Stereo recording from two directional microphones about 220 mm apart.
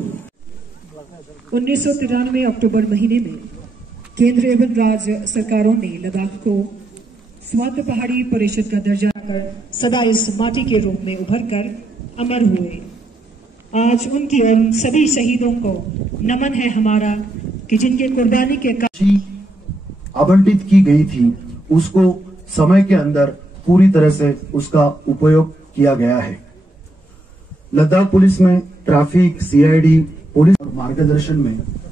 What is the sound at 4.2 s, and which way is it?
A woman's voice, 50° right (ahead or behind).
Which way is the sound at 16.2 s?
35° left (ahead or behind).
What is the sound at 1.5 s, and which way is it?
A woman's voice, 50° right (ahead or behind).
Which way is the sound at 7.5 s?
45° right (ahead or behind).